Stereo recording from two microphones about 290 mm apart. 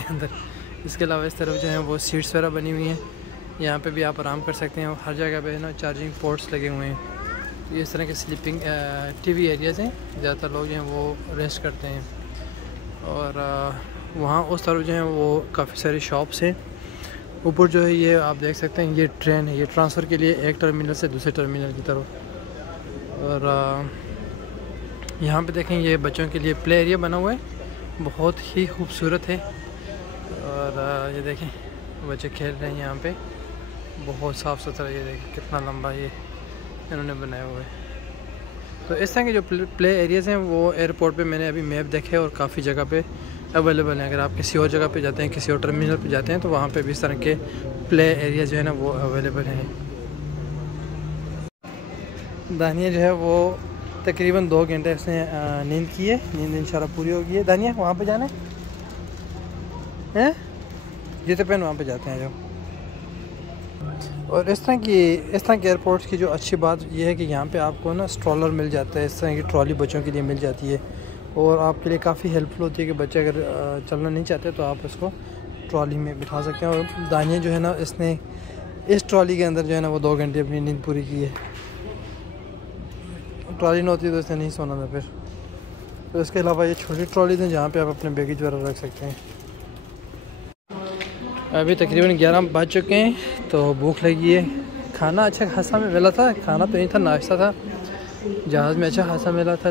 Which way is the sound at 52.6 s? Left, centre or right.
Centre.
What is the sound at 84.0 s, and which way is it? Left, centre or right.
Speech, centre.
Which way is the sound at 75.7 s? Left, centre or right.
Centre.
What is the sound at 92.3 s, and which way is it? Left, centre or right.
Speech, centre.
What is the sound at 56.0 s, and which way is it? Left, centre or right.
Speech, right.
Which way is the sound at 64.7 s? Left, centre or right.
Right.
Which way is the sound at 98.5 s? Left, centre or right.
Centre.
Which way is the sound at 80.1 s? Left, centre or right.
Centre.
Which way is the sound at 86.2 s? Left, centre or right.
Centre.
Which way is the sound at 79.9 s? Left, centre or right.
Centre.